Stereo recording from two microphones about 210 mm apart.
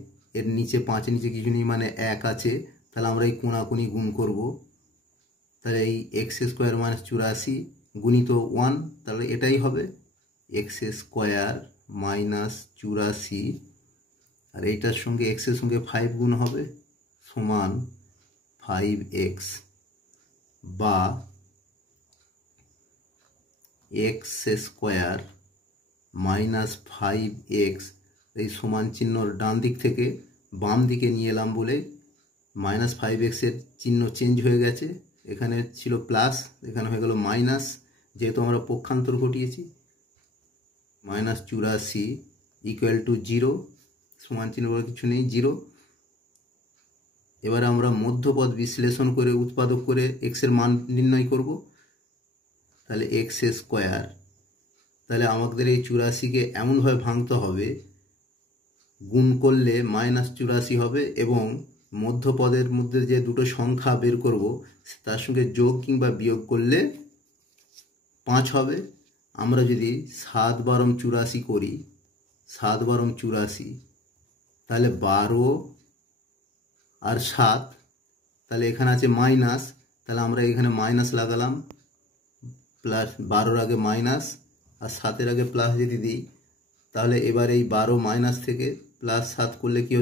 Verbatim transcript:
এর নিচে পাঁচ নিচে কিছু নেই মানে এক আছে, তাহলে আমরা এই কোনাকুনি গুণ করব, তাহলে এই এক্স স্কোয়ার মাইনাস চুরাশি গুণিত ওয়ান, তাহলে এটাই হবে এক্স স্কোয়ার মাইনাস চুরাশি, আর এইটার সঙ্গে এক্সের সঙ্গে ফাইভ গুণ হবে সমান ফাইভ এক্স, বা x square minus five x, এই সমান চিহ্নর ডান দিক থেকে বাম দিকে নিয়ে এলাম বলে মাইনাস ফাইভ এক্সের চিহ্ন চেঞ্জ হয়ে গেছে, এখানে ছিল প্লাস এখানে হয়ে গেল মাইনাস, যেহেতু আমরা পক্ষান্তর ঘটিয়েছি, মাইনাস চুরাশি ইকুয়াল টু জিরো, সমান চিহ্ন বলে কিছু নেই জিরো। এবার আমরা মধ্যপদ বিশ্লেষণ করে উৎপাদক করে এক্সের মান নির্ণয় করব, তাহলে এক্স স্কোয়ার, তাহলে আমাদের এই চুরাশিকে এমনভাবে ভাঙতে হবে গুণ করলে মাইনাস চুরাশি হবে, এবং মধ্যপদের মধ্যে যে দুটো সংখ্যা বের করব তার সঙ্গে যোগ কিংবা বিয়োগ করলে পাঁচ হবে। আমরা যদি সাত বারম চুরাশি করি, সাত বারম চুরাশি, তাহলে বারো আর সাত, তাহলে এখানে আছে মাইনাস, তাহলে আমরা এখানে মাইনাস লাগালাম, প্লাস বারোর আগে মাইনাস আর সাতের আগে প্লাস যদি দিই, তাহলে এবার এই বারো মাইনাস থেকে প্লাস সাত করলে কি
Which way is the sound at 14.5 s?
60° left (ahead or behind).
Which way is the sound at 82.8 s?
55° left (ahead or behind).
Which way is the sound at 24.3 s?
60° left (ahead or behind).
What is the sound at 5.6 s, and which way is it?
Speech, 60° left (ahead or behind).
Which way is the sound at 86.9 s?
50° left (ahead or behind).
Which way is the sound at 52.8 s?
60° left (ahead or behind).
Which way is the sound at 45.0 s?
60° left (ahead or behind).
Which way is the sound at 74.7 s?
60° left (ahead or behind).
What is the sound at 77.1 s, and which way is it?
Speech, 60° left (ahead or behind).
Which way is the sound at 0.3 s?
60° left (ahead or behind).